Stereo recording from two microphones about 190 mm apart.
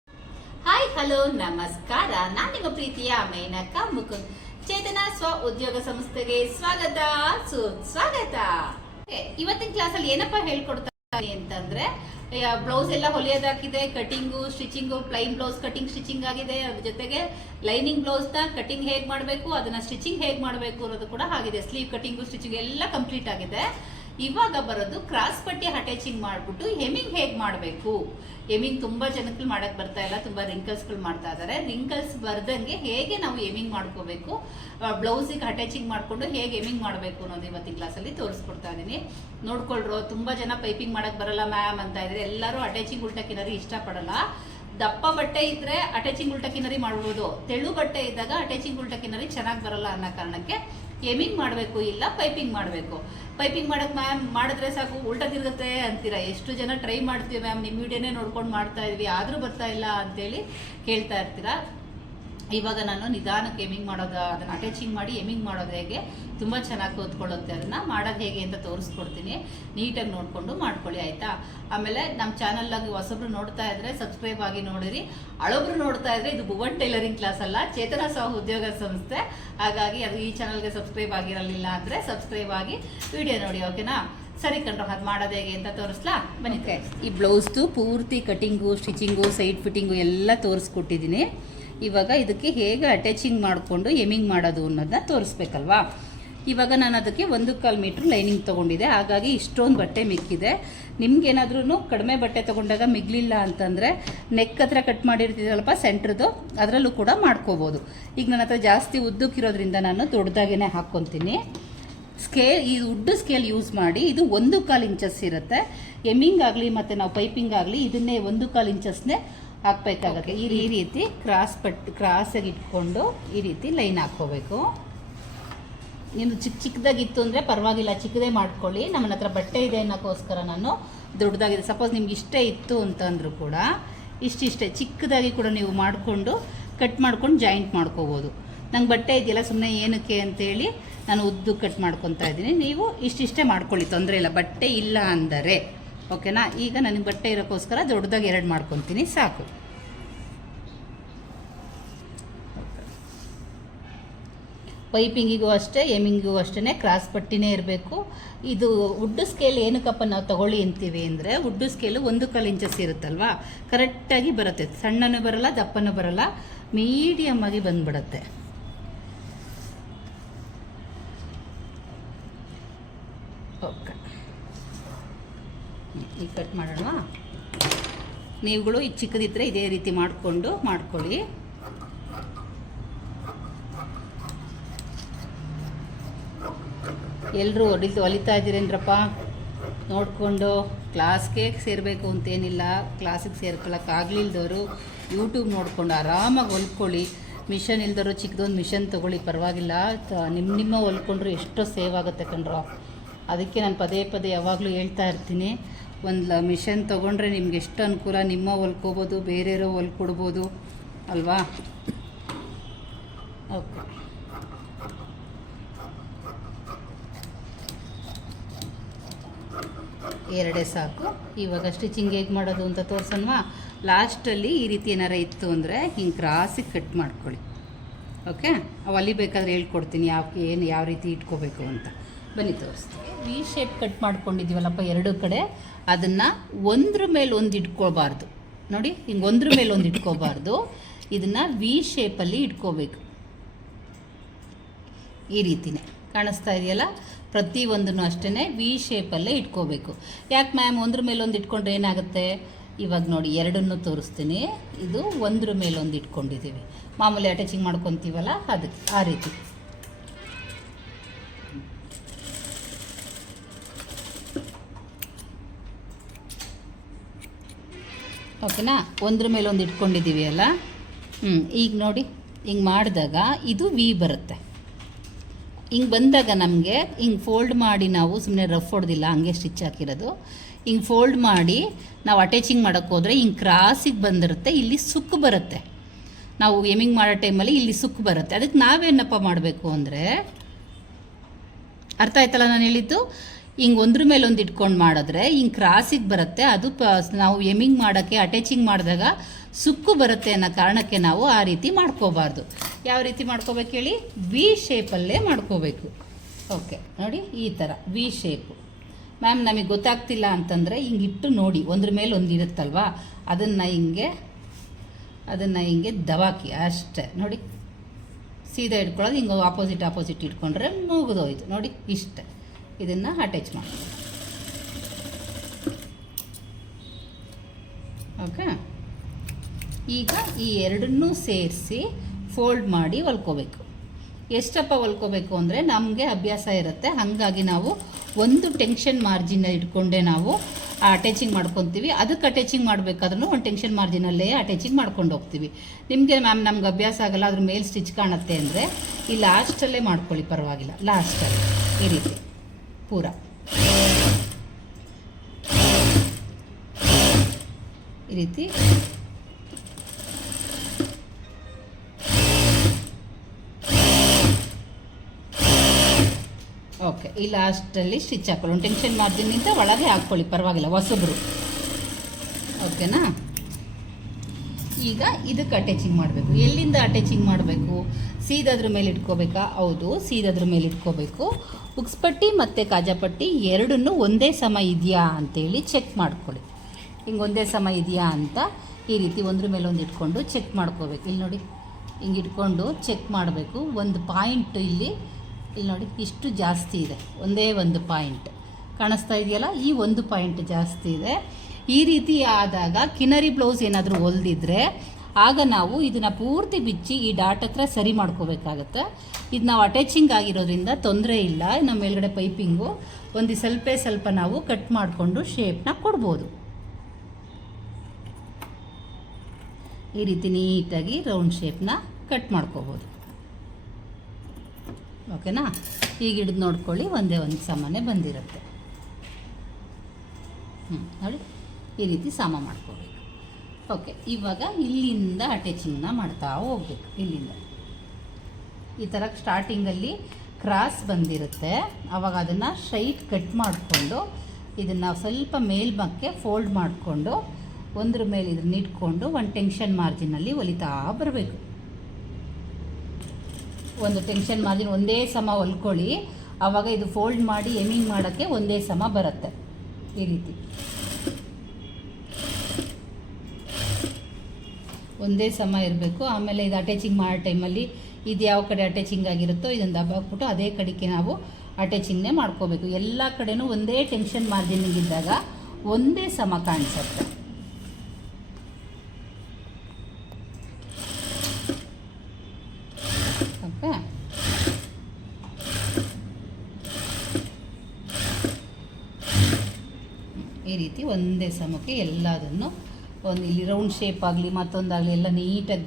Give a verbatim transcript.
Hi hello ನಮಸ್ಕಾರ, ನಾನು ನಿಮ್ಮ ಪ್ರೀತಿಯ ಮೇನಕಾ ಮುಕುಂದ್. ಚೇತನ ಸ್ವ ಉದ್ಯೋಗ ಸಂಸ್ಥೆಗೆ ಸ್ವಾಗತ ಸುಸ್ವಾಗತ. ಇವತ್ತಿನ ಕ್ಲಾಸ್ ಅಲ್ಲಿ ಏನಪ್ಪಾ ಹೇಳ್ಕೊಡ್ತಾರೆ ಅಂತಂದ್ರೆ, ಬ್ಲೌಸ್ ಎಲ್ಲ ಹೊಲಿಯೋದಾಗಿದೆ, cutting stitching, plain blouse cutting stitching ಆಗಿದೆ, ಅದ್ರ ಜೊತೆಗೆ ಲೈನಿಂಗ್ ಬ್ಲೌಸ್ ನ ಕಟಿಂಗ್ ಹೇಗ್ ಮಾಡಬೇಕು, ಅದನ್ನ ಸ್ಟಿಚಿಂಗ್ ಹೇಗ್ ಮಾಡಬೇಕು ಅನ್ನೋದು ಕೂಡ ಆಗಿದೆ. ಸ್ಲೀವ್ ಕಟಿಂಗು ಸ್ಟಿಚಿಂಗ್ ಎಲ್ಲ ಕಂಪ್ಲೀಟ್ ಆಗಿದೆ. ಇವಾಗ ಬರೋದು ಕ್ರಾಸ್ ಪಟ್ಟಿ ಅಟ್ಯಾಚಿಂಗ್ ಮಾಡ್ಬಿಟ್ಟು ಹೆಮಿಂಗ್ ಹೇಗ್ ಮಾಡಬೇಕು. ಹೆಮಿಂಗ್ ತುಂಬಾ ಜನಕ್ಕೆ ಮಾಡಕ್ ಬರ್ತಾ ಇಲ್ಲ, ತುಂಬಾ ರಿಂಕಲ್ಸ್ ಗಳು ಮಾಡ್ತಾ ಇದಾರೆ. ರಿಂಕಲ್ಸ್ ಬರ್ದಂಗೆ ಹೇಗೆ ನಾವು ಹೆಮಿಂಗ್ ಮಾಡ್ಕೋಬೇಕು, ಬ್ಲೌಸಿಗೆ ಅಟ್ಯಾಚಿಂಗ್ ಮಾಡ್ಕೊಂಡು ಹೇಗೆ ಹೆಮಿಂಗ್ ಮಾಡಬೇಕು ಅನ್ನೋದು ಇವತ್ತಿನ ಕ್ಲಾಸ್ ಅಲ್ಲಿ ತೋರಿಸ್ಕೊಡ್ತಾ ಇದೀನಿ. ನೋಡ್ಕೊಳ್ರು, ತುಂಬಾ ಜನ ಪೈಪಿಂಗ್ ಮಾಡಕ್ ಬರಲ್ಲ ಮ್ಯಾಮ್ ಅಂತ ಇದ್ರೆ, ಎಲ್ಲರೂ ಅಟ್ಯಾಚಿಂಗ್ ಉಲ್ಟಾ ಕಿನರಿ ಇಷ್ಟಪಡಲ್ಲ. ದಪ್ಪ ಬಟ್ಟೆ ಇದ್ರೆ ಅಟ್ಯಾಚಿಂಗ್ ಉಲ್ಟಾ ಕಿನರಿ ಮಾಡ್ಬೋದು, ತೆಳು ಬಟ್ಟೆ ಇದ್ದಾಗ ಅಟ್ಯಾಚಿಂಗ್ ಉಲ್ಟಾ ಕಿನರಿ ಚೆನ್ನಾಗಿ ಬರಲ್ಲ ಅನ್ನೋ ಕಾರಣಕ್ಕೆ ಹೆಮಿಂಗ್ ಮಾಡಬೇಕು ಇಲ್ಲ ಪೈಪಿಂಗ್ ಮಾಡಬೇಕು. ಪೈಪಿಂಗ್ ಮಾಡಕ್ ಮ್ಯಾಮ್ ಮಾಡಿದ್ರೆ ಸಾಕು ಉಲ್ಟಾ ತಿರುಗುತ್ತೆ ಅಂತೀರಾ. ಎಷ್ಟು ಜನ ಟ್ರೈ ಮಾಡ್ತೀವಿ ಮ್ಯಾಮ್, ನಿಮ್ಮ ವಿಡಿಯೋನೇ ನೋಡ್ಕೊಂಡು ಮಾಡ್ತಾ ಇದ್ವಿ ಆದ್ರೂ ಬರ್ತಾ ಇಲ್ಲ ಅಂತೇಳಿ ಕೇಳ್ತಾ ಇರ್ತೀರಾ. ಇವಾಗ ನಾನು ನಿಧಾನಕ್ಕೆ ಹೆಮಿಂಗ್ ಮಾಡೋದು, ಅದನ್ನ ಅಟ್ಯಾಚಿಂಗ್ ಮಾಡಿ ಹೆಮಿಂಗ್ ಮಾಡೋದು ಹೇಗೆ ತುಂಬ ಚೆನ್ನಾಗಿ ಕೂತ್ಕೊಳ್ಳುತ್ತೆ, ಅದನ್ನ ಮಾಡೋದು ಹೇಗೆ ಅಂತ ತೋರಿಸ್ಕೊಡ್ತೀನಿ. ನೀಟಾಗಿ ನೋಡಿಕೊಂಡು ಮಾಡ್ಕೊಳ್ಳಿ ಆಯಿತಾ. ಆಮೇಲೆ ನಮ್ಮ ಚಾನಲ್ಲಾಗಿ ಹೊಸಬ್ರು ನೋಡ್ತಾ ಇದ್ರೆ ಸಬ್ಸ್ಕ್ರೈಬ್ ಆಗಿ ನೋಡಿರಿ. ಹಳಬ್ರು ನೋಡ್ತಾ ಇದ್ರೆ ಇದು ಭುವನ್ ಟೈಲರಿಂಗ್ ಕ್ಲಾಸ್ ಅಲ್ಲ, ಚೇತನ ಸ್ವ ಉದ್ಯೋಗ ಸಂಸ್ಥೆ. ಹಾಗಾಗಿ ಅದು ಈ ಚಾನಲ್ಗೆ ಸಬ್ಸ್ಕ್ರೈಬ್ ಆಗಿರಲಿಲ್ಲ ಅಂದರೆ ಸಬ್ಸ್ಕ್ರೈಬ್ ಆಗಿ ವಿಡಿಯೋ ನೋಡಿ, ಓಕೆನಾ. ಸರಿ ಕಂಡ್ರು, ಅದು ಮಾಡೋದು ಹೇಗೆ ಅಂತ ತೋರಿಸ್ಲಾ ಬನ್ನಿ. ಈ ಬ್ಲೌಸ್ದು ಪೂರ್ತಿ ಕಟಿಂಗು ಸ್ಟಿಚಿಂಗು ಸೈಡ್ ಫಿಟ್ಟಿಂಗು ಎಲ್ಲ ತೋರಿಸ್ಕೊಟ್ಟಿದ್ದೀನಿ. ಇವಾಗ ಇದಕ್ಕೆ ಹೇಗೆ ಅಟ್ಯಾಚಿಂಗ್ ಮಾಡಿಕೊಂಡು ಹೆಮಿಂಗ್ ಮಾಡೋದು ಅನ್ನೋದನ್ನ ತೋರಿಸ್ಬೇಕಲ್ವಾ. ಇವಾಗ ನಾನು ಅದಕ್ಕೆ ಒಂದು ಕಾಲು ಮೀಟ್ರ್ ಲೈನಿಂಗ್ ತೊಗೊಂಡಿದ್ದೆ, ಹಾಗಾಗಿ ಇಷ್ಟೊಂದು ಬಟ್ಟೆ ಮಿಕ್ಕಿದೆ. ನಿಮ್ಗೇನಾದ್ರೂ ಕಡಿಮೆ ಬಟ್ಟೆ ತೊಗೊಂಡಾಗ ಮಿಗ್ಲಿಲ್ಲ ಅಂತಂದರೆ ನೆಕ್ ಹತ್ರ ಕಟ್ ಮಾಡಿರ್ತೀರಲ್ಪ ಸೆಂಟ್ರದ್ದು, ಅದರಲ್ಲೂ ಕೂಡ ಮಾಡ್ಕೋಬೋದು. ಈಗ ನನ್ನ ಹತ್ರ ಜಾಸ್ತಿ ಉದ್ದಕ್ಕಿರೋದ್ರಿಂದ ನಾನು ದೊಡ್ಡದಾಗೇ ಹಾಕ್ಕೊತೀನಿ. ಸ್ಕೇಲ್, ಈ ಉಡ್ಡು ಸ್ಕೇಲ್ ಯೂಸ್ ಮಾಡಿ, ಇದು ಒಂದು ಕಾಲು ಇಂಚಸ್ ಇರುತ್ತೆ. ಹೆಮ್ಮಿಂಗ್ ಆಗಲಿ ಮತ್ತು ನಾವು ಪೈಪಿಂಗ್ ಆಗಲಿ ಇದನ್ನೇ ಒಂದು ಕಾಲು ಇಂಚಸ್ನೇ ಹಾಕ್ಬೇಕಾಗುತ್ತೆ. ಈ ಈ ರೀತಿ ಕ್ರಾಸ್ ಪಟ್ಟು ಕ್ರಾಸಾಗಿ ಇಟ್ಕೊಂಡು ಈ ರೀತಿ ಲೈನ್ ಹಾಕ್ಕೋಬೇಕು. ನೀನು ಚಿಕ್ಕ ಚಿಕ್ಕದಾಗಿತ್ತು ಅಂದರೆ ಪರವಾಗಿಲ್ಲ, ಚಿಕ್ಕದೇ ಮಾಡ್ಕೊಳ್ಳಿ. ನಮ್ಮ ಹತ್ರ ಬಟ್ಟೆ ಇದೆ ಅನ್ನೋಕ್ಕೋಸ್ಕರ ನಾನು ದೊಡ್ಡದಾಗಿದೆ. ಸಪೋಸ್ ನಿಮ್ಗೆ ಇಷ್ಟೇ ಇತ್ತು ಅಂತಂದರೂ ಕೂಡ ಇಷ್ಟಿಷ್ಟೇ ಚಿಕ್ಕದಾಗಿ ಕೂಡ ನೀವು ಮಾಡಿಕೊಂಡು ಕಟ್ ಮಾಡ್ಕೊಂಡು ಜಾಯಿಂಟ್ ಮಾಡ್ಕೋಬೋದು. ನಂಗೆ ಬಟ್ಟೆ ಇದೆಯಲ್ಲ ಸುಮ್ಮನೆ ಏನಕ್ಕೆ ಅಂತೇಳಿ ನಾನು ಉದ್ದು ಕಟ್ ಮಾಡ್ಕೊತಾ ಇದ್ದೀನಿ. ನೀವು ಇಷ್ಟಿಷ್ಟೇ ಮಾಡ್ಕೊಳ್ಳಿ, ತೊಂದರೆ ಇಲ್ಲ. ಬಟ್ಟೆ ಇಲ್ಲ ಅಂದರೆ ಓಕೆನಾ. ಈಗ ನನಗೆ ಬಟ್ಟೆ ಇರೋಕ್ಕೋಸ್ಕರ ದೊಡ್ಡದಾಗಿ ಎರಡು ಮಾಡ್ಕೊತೀನಿ ಸಾಕು. ಪೈಪಿಂಗಿಗೂ ಅಷ್ಟೇ ಹೆಮಿಂಗಿಗೂ ಅಷ್ಟೇ ಕ್ರಾಸ್ ಪಟ್ಟಿನೇ ಇರಬೇಕು. ಇದು ಉಡ್ಡು ಸ್ಕೇಲ್ ಏನಕ್ಕಪ್ಪ ನಾವು ತಗೊಳ್ಳಿ ಅಂತೀವಿ ಅಂದರೆ, ಉಡ್ಡು ಸ್ಕೇಲು ಒಂದು ಕಾಲು ಇಂಚಸ್ ಇರುತ್ತಲ್ವ, ಕರೆಕ್ಟಾಗಿ ಬರುತ್ತೆ. ಸಣ್ಣನೂ ಬರಲ್ಲ ದಪ್ಪನೂ ಬರಲ್ಲ, ಮೀಡಿಯಮ್ ಆಗಿ ಬಂದ್ಬಿಡುತ್ತೆ. ಓಕೆ, ಈಗ ಕಟ್ ಮಾಡೋಣ. ನೀವುಗಳು ಈ ಚಿಕ್ಕದಿದ್ದರೆ ಇದೇ ರೀತಿ ಮಾಡಿಕೊಂಡು ಮಾಡ್ಕೊಳ್ಳಿ. ಎಲ್ಲರೂ ಹೊಲಿತು ಹೊಲಿತಾ ಇದ್ದೀರೇನ್ರಪ್ಪ ನೋಡಿಕೊಂಡು. ಕ್ಲಾಸ್ಗೆ ಸೇರಬೇಕು ಅಂತೇನಿಲ್ಲ, ಕ್ಲಾಸಿಗೆ ಸೇರ್ಕೊಳ್ಳೋಕ್ಕಾಗಲಿಲ್ದವರು ಯೂಟ್ಯೂಬ್ ನೋಡಿಕೊಂಡು ಆರಾಮಾಗಿ ಹೊಲ್ಕೊಳ್ಳಿ. ಮಿಷನ್ ಇಲ್ದವರು ಚಿಕ್ಕದೊಂದು ಮಿಷನ್ ತೊಗೊಳ್ಳಿ, ಪರವಾಗಿಲ್ಲ. ನಿಮ್ಮ ನಿಮ್ಮ ಹೊಲ್ಕೊಂಡ್ರೆ ಎಷ್ಟೋ ಸೇವ್ ಆಗುತ್ತೆ ಕಣ್ರೋ. ಅದಕ್ಕೆ ನಾನು ಪದೇ ಪದೇ ಯಾವಾಗಲೂ ಹೇಳ್ತಾ ಇರ್ತೀನಿ, ಒಂದು ಮಿಷನ್ ತೊಗೊಂಡ್ರೆ ನಿಮ್ಗೆ ಎಷ್ಟು ಅನುಕೂಲ. ನಿಮ್ಮ ಹೊಲ್ಕೋಬೋದು, ಬೇರೆಯವರು ಹೊಲ್ಕೊಡ್ಬೋದು ಅಲ್ವಾ. ಓಕೆ, ಎರಡೇ ಸಾಕು. ಇವಾಗ ಸ್ಟಿಚಿಂಗ್ ಹೇಗೆ ಮಾಡೋದು ಅಂತ ತೋರ್ಸೋಣವಾ. ಲಾಸ್ಟಲ್ಲಿ ಈ ರೀತಿ ಏನಾರ ಇತ್ತು ಅಂದರೆ ಹಿಂಗೆ ಕ್ರಾಸಿಗೆ ಕಟ್ ಮಾಡ್ಕೊಳ್ಳಿ. ಓಕೆ, ಹೊಲಿಬೇಕಾದ್ರೆ ಹೇಳ್ಕೊಡ್ತೀನಿ ಯಾವ ಏನು ಯಾವ ರೀತಿ ಇಟ್ಕೋಬೇಕು ಅಂತ. ಬನ್ನಿ ತೋರಿಸ್ತೀನಿ. ವಿ ಶೇಪ್ ಕಟ್ ಮಾಡ್ಕೊಂಡಿದ್ದೀವಲ್ಲಪ್ಪ ಎರಡು ಕಡೆ, ಅದನ್ನು ಒಂದ್ರ ಮೇಲೆ ಒಂದು ಇಟ್ಕೋಬಾರ್ದು ನೋಡಿ. ಹಿಂಗೆ ಒಂದ್ರ ಮೇಲೆ ಒಂದು ಇಟ್ಕೋಬಾರ್ದು, ಇದನ್ನು ವಿ ಶೇಪಲ್ಲಿ ಇಟ್ಕೋಬೇಕು. ಈ ರೀತಿನೇ ಕಾಣಿಸ್ತಾ ಇದೆಯಲ್ಲ, ಪ್ರತಿಯೊಂದನ್ನು ಅಷ್ಟೇ ವಿ ಶೇಪಲ್ಲೇ ಇಟ್ಕೋಬೇಕು. ಯಾಕೆ ಮ್ಯಾಮ್ ಒಂದ್ರ ಮೇಲೊಂದು ಇಟ್ಕೊಂಡ್ರೆ ಏನಾಗುತ್ತೆ? ಇವಾಗ ನೋಡಿ ಎರಡನ್ನೂ ತೋರಿಸ್ತೀನಿ. ಇದು ಒಂದ್ರ ಮೇಲೊಂದು ಇಟ್ಕೊಂಡಿದ್ದೀವಿ, ಮಾಮೂಲಿ ಅಟ್ಯಾಚಿಂಗ್ ಮಾಡ್ಕೊತೀವಲ್ಲ ಅದಕ್ಕೆ ಆ ರೀತಿ. ಓಕೆನಾ. ಒಂದ್ರ ಮೇಲೆ ಒಂದು ಇಟ್ಕೊಂಡಿದ್ದೀವಿ ಅಲ್ಲ. ಹ್ಞೂ ಈಗ ನೋಡಿ ಹಿಂಗೆ ಮಾಡಿದಾಗ ಇದು ವಿ ಬರುತ್ತೆ. ಹಿಂಗೆ ಬಂದಾಗ ನಮಗೆ ಹಿಂಗೆ ಫೋಲ್ಡ್ ಮಾಡಿ, ನಾವು ಸುಮ್ಮನೆ ರಫ್ ಹೊಡೆದಿಲ್ಲ, ಹಂಗೆ ಸ್ಟಿಚ್ ಹಾಕಿರೋದು. ಹಿಂಗೆ ಫೋಲ್ಡ್ ಮಾಡಿ ನಾವು ಅಟ್ಯಾಚಿಂಗ್ ಮಾಡೋಕ್ಕೆ ಹೋದರೆ ಹಿಂಗೆ ಕ್ರಾಸಿಗೆ ಬಂದಿರುತ್ತೆ, ಇಲ್ಲಿ ಸುಕ್ಕು ಬರುತ್ತೆ. ನಾವು ಎಮಿಂಗ್ ಮಾಡೋ ಟೈಮಲ್ಲಿ ಇಲ್ಲಿ ಸುಕ್ಕು ಬರುತ್ತೆ. ಅದಕ್ಕೆ ನಾವೇನಪ್ಪ ಮಾಡಬೇಕು ಅಂದರೆ, ಅರ್ಥ ಆಯ್ತಲ್ಲ ನಾನು ಹೇಳಿದ್ದು, ಹಿಂಗೆ ಒಂದ್ರ ಮೇಲೆ ಒಂದು ಇಟ್ಕೊಂಡು ಮಾಡಿದ್ರೆ ಹಿಂಗೆ ಕ್ರಾಸಿಗೆ ಬರುತ್ತೆ. ಅದು ಪ ನಾವು ಎಮಿಂಗ್ ಮಾಡೋಕ್ಕೆ ಅಟ್ಯಾಚಿಂಗ್ ಮಾಡಿದಾಗ ಸುಕ್ಕು ಬರುತ್ತೆ ಅನ್ನೋ ಕಾರಣಕ್ಕೆ ನಾವು ಆ ರೀತಿ ಮಾಡ್ಕೋಬಾರ್ದು. ಯಾವ ರೀತಿ ಮಾಡ್ಕೋಬೇಕು ಹೇಳಿ? ವಿ ಶೇಪಲ್ಲೇ ಮಾಡ್ಕೋಬೇಕು. ಓಕೆ ನೋಡಿ, ಈ ಥರ ವಿ ಶೇಪು. ಮ್ಯಾಮ್ ನಮಗೆ ಗೊತ್ತಾಗ್ತಿಲ್ಲ ಅಂತಂದರೆ ಹಿಂಗೆ ಇಟ್ಟು ನೋಡಿ, ಒಂದ್ರ ಮೇಲೆ ಒಂದು ಇರುತ್ತಲ್ವ, ಅದನ್ನು ಹಿಂಗೆ ಅದನ್ನು ಹಿಂಗೆ ದವಾಕಿ ಅಷ್ಟೇ. ನೋಡಿ ಸೀದಾ ಇಟ್ಕೊಳ್ಳೋದು, ಹಿಂಗೆ ಆಪೋಸಿಟ್ ಆಪೋಸಿಟ್ ಇಟ್ಕೊಂಡ್ರೆ ಮುಗಿದೋಯ್ತು. ನೋಡಿ ಇಷ್ಟೇ. ಇದನ್ನು ಅಟ್ಯಾಚ್ ಮಾಡಿ. ಓಕೆ, ಈಗ ಈ ಎರಡನ್ನೂ ಸೇರಿಸಿ ಫೋಲ್ಡ್ ಮಾಡಿ ಹೊಲ್ಕೋಬೇಕು. ಎಷ್ಟಪ್ಪ ಹೊಲ್ಕೋಬೇಕು ಅಂದರೆ ನಮಗೆ ಅಭ್ಯಾಸ ಇರುತ್ತೆ, ಹಾಗಾಗಿ ನಾವು ಒಂದು ಟೆನ್ಷನ್ ಮಾರ್ಜಿನ್ ಇಟ್ಕೊಂಡೆ ನಾವು ಅಟ್ಯಾಚಿಂಗ್ ಮಾಡ್ಕೊತೀವಿ. ಅದಕ್ಕೆ ಅಟ್ಯಾಚಿಂಗ್ ಮಾಡಬೇಕಾದ್ರೂ ಒಂದು ಟೆನ್ಷನ್ ಮಾರ್ಜಿನಲ್ಲೇ ಅಟ್ಯಾಚಿಂಗ್ ಮಾಡ್ಕೊಂಡು ಹೋಗ್ತೀವಿ. ನಿಮಗೆ ಮ್ಯಾಮ್ ನಮ್ಗೆ ಅಭ್ಯಾಸ ಆಗಲ್ಲ, ಅದ್ರ ಮೇಲೆ ಸ್ಟಿಚ್ ಕಾಣುತ್ತೆ ಅಂದರೆ ಈ ಲಾಸ್ಟಲ್ಲೇ ಮಾಡ್ಕೊಳ್ಳಿ, ಪರವಾಗಿಲ್ಲ. ಲಾಸ್ಟಲ್ಲಿ ಈ ರೀತಿ ಪೂರ ಈ ರೀತಿ ಓಕೆ. ಈ ಲಾಸ್ಟಲ್ಲಿ ಸ್ಟಿಚ್ ಹಾಕೊಳ್ಳಿ. ಒಂದು ಟೆನ್ಷನ್ ಮಾರ್ಜಿನ್ನಿಂದ ಒಳಗೆ ಹಾಕ್ಕೊಳ್ಳಿ, ಪರವಾಗಿಲ್ಲ, ಹೊಸಬ್ರು. ಓಕೆನಾ. ಈಗ ಇದಕ್ಕೆ ಅಟ್ಯಾಚಿಂಗ್ ಮಾಡಬೇಕು. ಎಲ್ಲಿಂದ ಅಟ್ಯಾಚಿಂಗ್ ಮಾಡಬೇಕು? ಸೀದಾದ್ರ ಮೇಲೆ ಇಟ್ಕೋಬೇಕಾ? ಹೌದು, ಸೀದಾದ್ರ ಮೇಲೆ ಇಟ್ಕೋಬೇಕು. ಉಕ್ಸ್ಪಟ್ಟಿ ಮತ್ತು ಕಾಜಾಪಟ್ಟಿ ಎರಡನ್ನೂ ಒಂದೇ ಸಮ ಇದೆಯಾ ಅಂತೇಳಿ ಚೆಕ್ ಮಾಡ್ಕೊಳ್ಳಿ. ಹಿಂಗೆ ಒಂದೇ ಸಮ ಇದೆಯಾ ಅಂತ ಈ ರೀತಿ ಒಂದ್ರ ಮೇಲೆ ಒಂದು ಇಟ್ಕೊಂಡು ಚೆಕ್ ಮಾಡ್ಕೋಬೇಕು. ಇಲ್ಲಿ ನೋಡಿ, ಹಿಂಗೆ ಇಟ್ಕೊಂಡು ಚೆಕ್ ಮಾಡಬೇಕು. ಒಂದು ಪಾಯಿಂಟ್ ಇಲ್ಲಿ ಇಲ್ಲಿ ನೋಡಿ ಇಷ್ಟು ಜಾಸ್ತಿ ಇದೆ, ಒಂದೇ ಒಂದು ಪಾಯಿಂಟ್ ಕಾಣಿಸ್ತಾ ಇದೆಯಲ್ಲ, ಈ ಒಂದು ಪಾಯಿಂಟ್ ಜಾಸ್ತಿ ಇದೆ. ಈ ರೀತಿ ಆದಾಗ ಕಿನರಿ ಬ್ಲೌಸ್ ಏನಾದರೂ ಹೊಲ್ದಿದ್ರೆ ಆಗ ನಾವು ಇದನ್ನು ಪೂರ್ತಿ ಬಿಚ್ಚಿ ಈ ಡಾಟ್ ಹತ್ರ ಸರಿ ಮಾಡ್ಕೋಬೇಕಾಗತ್ತೆ. ಇದು ನಾವು ಅಟ್ಯಾಚಿಂಗ್ ಆಗಿರೋದ್ರಿಂದ ತೊಂದರೆ ಇಲ್ಲ. ನಮ್ಮ ಮೇಲ್ಗಡೆ ಪೈಪಿಂಗು ಒಂದು ಸ್ವಲ್ಪ ಸ್ವಲ್ಪ ನಾವು ಕಟ್ ಮಾಡಿಕೊಂಡು ಶೇಪ್ನ ಕೊಡ್ಬೋದು. ಈ ರೀತಿ ನೀಟಾಗಿ ರೌಂಡ್ ಶೇಪ್ನ ಕಟ್ ಮಾಡ್ಕೋಬೋದು. ಓಕೆನಾ. ಈಗ ಹಿಡಿದು ನೋಡ್ಕೊಳ್ಳಿ, ಒಂದೇ ಒಂದು ಸಾಮಾನೆ ಬಂದಿರುತ್ತೆ. ಹ್ಞೂ ನೋಡಿ, ಈ ರೀತಿ ಸಾಮ ಮಾಡ್ಕೋಬೇಕು. ಓಕೆ, ಇವಾಗ ಇಲ್ಲಿಂದ ಅಟ್ಯಾಚಿಂಗ್ನ ಮಾಡ್ತಾ ಹೋಗ್ಬೇಕು. ಇಲ್ಲಿಂದ ಈ ಥರ ಸ್ಟಾರ್ಟಿಂಗಲ್ಲಿ ಕ್ರಾಸ್ ಬಂದಿರುತ್ತೆ, ಆವಾಗ ಅದನ್ನು ಸ್ಟ್ರೈಟ್ ಕಟ್ ಮಾಡಿಕೊಂಡು ಇದನ್ನು ಸ್ವಲ್ಪ ಮೇಲ್ಮಕ್ಕೆ ಫೋಲ್ಡ್ ಮಾಡಿಕೊಂಡು ಒಂದ್ರ ಮೇಲೆ ಇದನ್ನ ಇಟ್ಕೊಂಡು ಒಂದು ಟೆನ್ಷನ್ ಮಾರ್ಜಿನಲ್ಲಿ ಹೊಲಿತಾ ಬರಬೇಕು. ಒಂದು ಟೆನ್ಷನ್ ಮಾರ್ಜಿನ್ ಒಂದೇ ಸಮ ಹೊಲ್ಕೊಳ್ಳಿ, ಆವಾಗ ಇದು ಫೋಲ್ಡ್ ಮಾಡಿ ಎಮಿಂಗ್ ಮಾಡೋಕ್ಕೆ ಒಂದೇ ಸಮ ಬರುತ್ತೆ. ಈ ರೀತಿ ಒಂದೇ ಸಮ ಇರಬೇಕು. ಆಮೇಲೆ ಇದು ಅಟ್ಯಾಚಿಂಗ್ ಮಾಡೋ ಟೈಮಲ್ಲಿ ಇದು ಯಾವ ಕಡೆ ಅಟ್ಯಾಚಿಂಗ್ ಆಗಿರುತ್ತೋ ಇದನ್ನು ದಬ್ಬಾಕ್ಬಿಟ್ಟು ಅದೇ ಕಡೆಗೆ ನಾವು ಅಟ್ಯಾಚಿಂಗ್ನೇ ಮಾಡ್ಕೋಬೇಕು. ಎಲ್ಲ ಕಡೆನೂ ಒಂದೇ ಟೆನ್ಷನ್ ಮಾರ್ಜಿನಿಗಿದ್ದಾಗ ಒಂದೇ ಸಮ ಕಾಣಿಸುತ್ತೆ. ಓಕೆ, ಈ ರೀತಿ ಒಂದೇ ಸಮಕ್ಕೆ ಎಲ್ಲದನ್ನು ಒಂದು ಇಲ್ಲಿ ರೌಂಡ್ ಶೇಪ್ ಆಗಲಿ ಮತ್ತೊಂದಾಗಲಿ ಎಲ್ಲ ನೀಟಾಗಿ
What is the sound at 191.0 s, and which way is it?
A woman's voice, 55° left (ahead or behind).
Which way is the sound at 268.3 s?
35° right (ahead or behind).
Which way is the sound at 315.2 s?
45° right (ahead or behind).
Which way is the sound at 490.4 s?
40° right (ahead or behind).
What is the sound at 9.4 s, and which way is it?
A woman's voice, centre (ahead or behind).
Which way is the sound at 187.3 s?
45° left (ahead or behind).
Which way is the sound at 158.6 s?
45° left (ahead or behind).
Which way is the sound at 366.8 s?
45° right (ahead or behind).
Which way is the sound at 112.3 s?
55° left (ahead or behind).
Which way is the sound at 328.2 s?
45° right (ahead or behind).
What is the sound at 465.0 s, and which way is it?
A woman's voice, 35° right (ahead or behind).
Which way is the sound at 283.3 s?
50° right (ahead or behind).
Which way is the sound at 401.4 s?
35° right (ahead or behind).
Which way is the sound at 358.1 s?
45° right (ahead or behind).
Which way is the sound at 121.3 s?
55° left (ahead or behind).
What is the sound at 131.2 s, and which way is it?
A woman's voice, 50° left (ahead or behind).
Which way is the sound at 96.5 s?
65° left (ahead or behind).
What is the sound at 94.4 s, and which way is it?
A woman's voice, 55° left (ahead or behind).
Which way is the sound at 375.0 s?
50° right (ahead or behind).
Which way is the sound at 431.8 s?
20° right (ahead or behind).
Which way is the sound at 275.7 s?
35° right (ahead or behind).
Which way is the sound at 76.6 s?
Centre (ahead or behind).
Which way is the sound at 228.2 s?
55° left (ahead or behind).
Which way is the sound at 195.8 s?
55° left (ahead or behind).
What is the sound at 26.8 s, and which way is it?
A woman's voice, centre (ahead or behind).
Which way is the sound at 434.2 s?
30° right (ahead or behind).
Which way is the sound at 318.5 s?
45° right (ahead or behind).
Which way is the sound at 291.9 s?
55° right (ahead or behind).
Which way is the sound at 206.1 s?
50° left (ahead or behind).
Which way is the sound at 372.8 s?
45° right (ahead or behind).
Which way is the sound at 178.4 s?
55° left (ahead or behind).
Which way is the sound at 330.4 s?
50° right (ahead or behind).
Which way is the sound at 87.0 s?
65° left (ahead or behind).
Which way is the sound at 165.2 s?
50° left (ahead or behind).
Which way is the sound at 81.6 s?
Centre (ahead or behind).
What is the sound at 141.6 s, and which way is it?
A woman's voice, 45° left (ahead or behind).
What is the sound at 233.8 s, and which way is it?
A woman's voice, 25° right (ahead or behind).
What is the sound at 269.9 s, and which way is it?
A woman's voice, 40° right (ahead or behind).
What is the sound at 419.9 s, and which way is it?
A woman's voice, 25° right (ahead or behind).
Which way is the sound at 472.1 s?
25° right (ahead or behind).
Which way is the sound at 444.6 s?
20° right (ahead or behind).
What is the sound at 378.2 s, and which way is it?
A woman's voice, 45° right (ahead or behind).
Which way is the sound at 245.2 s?
40° right (ahead or behind).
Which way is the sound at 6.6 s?
5° left (ahead or behind).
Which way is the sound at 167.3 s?
50° left (ahead or behind).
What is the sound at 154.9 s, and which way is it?
A woman's voice, 35° left (ahead or behind).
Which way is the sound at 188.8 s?
40° left (ahead or behind).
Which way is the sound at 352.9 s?
45° right (ahead or behind).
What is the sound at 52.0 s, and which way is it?
A woman's voice, centre (ahead or behind).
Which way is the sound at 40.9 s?
Centre (ahead or behind).